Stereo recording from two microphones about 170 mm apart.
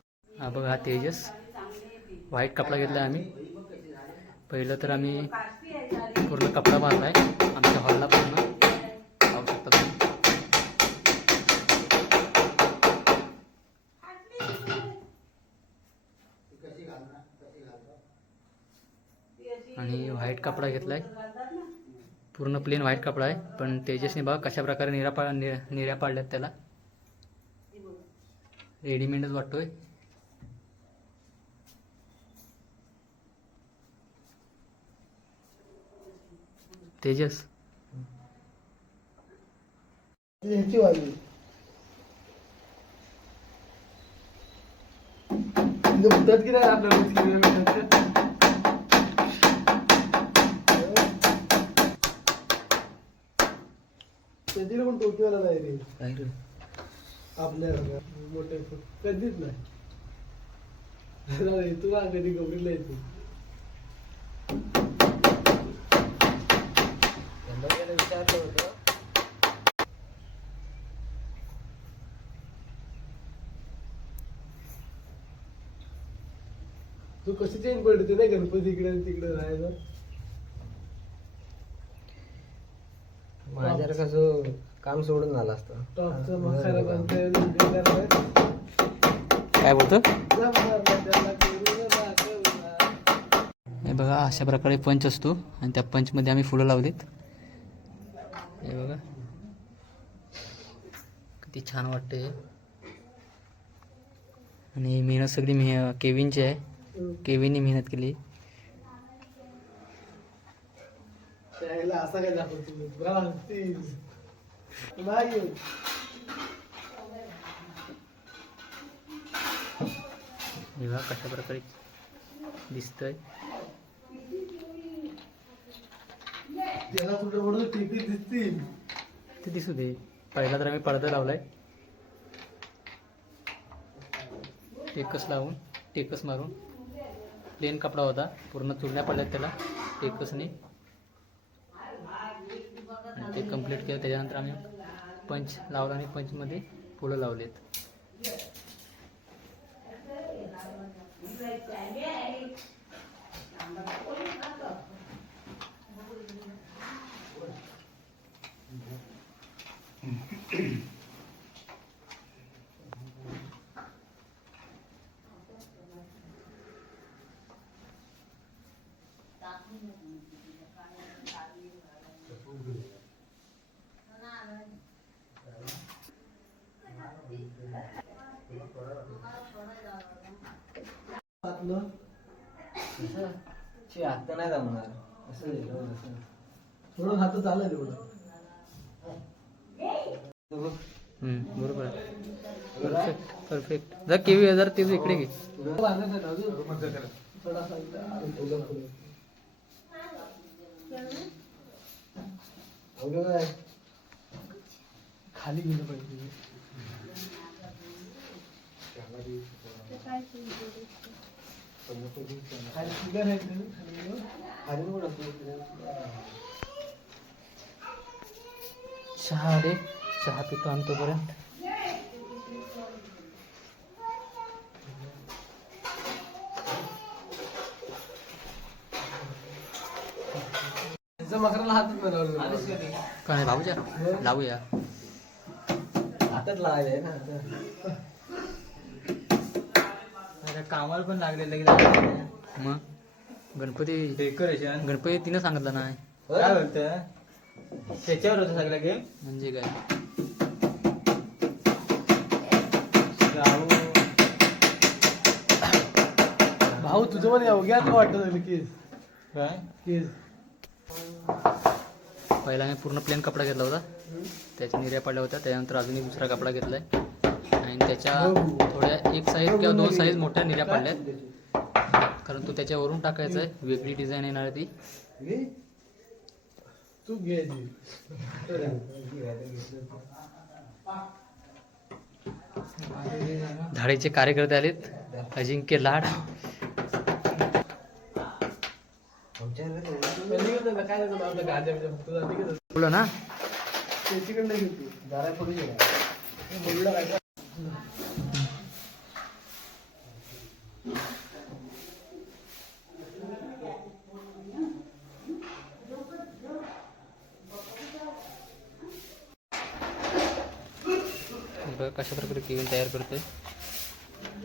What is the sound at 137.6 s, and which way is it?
Speech, 25° left (ahead or behind).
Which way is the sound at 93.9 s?
25° left (ahead or behind).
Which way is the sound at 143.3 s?
25° left (ahead or behind).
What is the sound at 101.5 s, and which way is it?
A man's voice, 25° left (ahead or behind).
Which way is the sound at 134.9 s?
20° left (ahead or behind).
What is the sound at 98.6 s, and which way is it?
A man's voice, 25° left (ahead or behind).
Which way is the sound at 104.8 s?
15° left (ahead or behind).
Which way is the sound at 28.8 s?
20° left (ahead or behind).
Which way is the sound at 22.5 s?
10° left (ahead or behind).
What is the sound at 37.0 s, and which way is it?
Speech, 10° left (ahead or behind).